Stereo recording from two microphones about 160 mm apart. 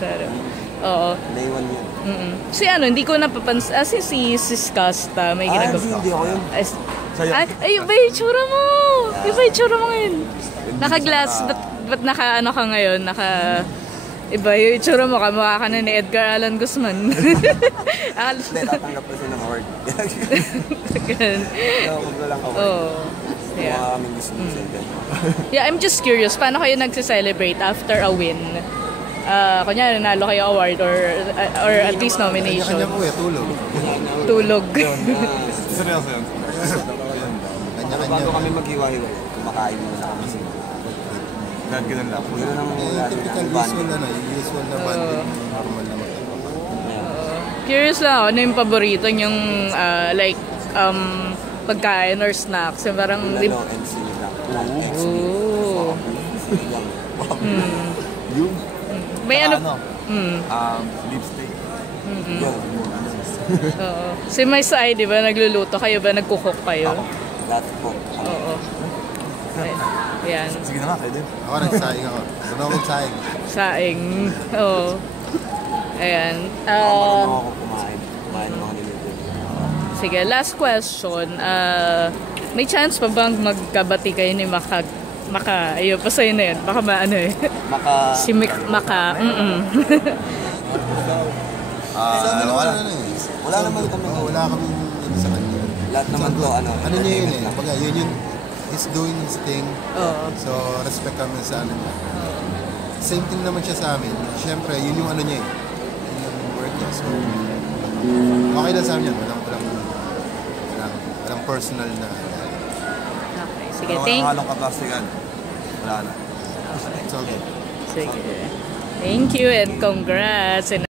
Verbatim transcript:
Pero, oo. Naiwan yun. Mm -mm. Si ano, hindi ko napapansin. Ah, si si Siskasta, may ginagawa. Ah, hindi ako yun. Ay, ay, iba yung tsura mo! Iba yung tsura mo ngayon. Naka-glass, ba't, ba't naka-ano ka ngayon? Naka... Iba yung itsura mo, kamukha ka na ni Edgar Allan Guzman. Hindi, tatanggap kasi ng award. Kaya lang award. Oo. Yeah. Yeah, I'm just curious, paano kayo nagse-celebrate after a win? Uh, kunyari, nalo kayo award or uh, or at least nomination. Kanya-kanya ko eh, tulog. Tulog. Seryoso yun. Kanya-kanya. Bago kami mag-iwa-iwa, kumakain muna kami siya. Lahat ganun lang. Ganun ang typical usual na, usual na banding, normal na magkakaroon. Curious lang ako, ano yung paborito yung uh, like um, pagkain or snacks? Yung parang... Lalo, N C lang. Oo. Yung? May ano? Um, lipstick. Yun. Oo. Si May Sai, di ba, nagluluto kayo ba? Nagkukok kayo? Ako. Lahat po. Oo. Yan. Sige na nga, kayo din. Ako nagsaing ako. Ano ako nagsaing? Saing. Oo. Ayan. Uh, ako marunong ako kumain. Kumain mga nilito. Sige, last question. Uh, may chance pa bang magkabati kayo ni Maka? Maka, ayun, pasayo na yun. Baka maano eh. Maka. Si Mik Maka. Mm -mm. uh, wala. Wala naman kami. Wala kami sa kanya. Lahat naman to, ano. Ano niya yun eh. Pagka yun yun. He's doing his thing. Oh. So, respect kami sa ano niya. Oh. Same thing naman siya sa amin. Siyempre, yun yung ano niya eh. Yun yung work niya. So, okay lang sa amin yan. Walang, walang, walang, walang personal na. Okay, sige. Thank you. Walang kaplastikan. Wala na. It's okay. Sige. Thank you and congrats.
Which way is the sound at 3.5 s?
20° left (ahead or behind).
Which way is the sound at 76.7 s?
20° left (ahead or behind).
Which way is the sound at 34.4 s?
10° left (ahead or behind).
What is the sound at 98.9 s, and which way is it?
Speech, 10° right (ahead or behind).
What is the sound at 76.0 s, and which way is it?
Speech, 5° left (ahead or behind).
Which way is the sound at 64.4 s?
10° left (ahead or behind).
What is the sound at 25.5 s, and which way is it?
Speech, 10° left (ahead or behind).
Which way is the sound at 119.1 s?
Centre (ahead or behind).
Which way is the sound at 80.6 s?
15° left (ahead or behind).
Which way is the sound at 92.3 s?
5° right (ahead or behind).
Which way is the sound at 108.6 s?
5° right (ahead or behind).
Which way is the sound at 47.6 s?
5° left (ahead or behind).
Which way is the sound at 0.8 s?
10° left (ahead or behind).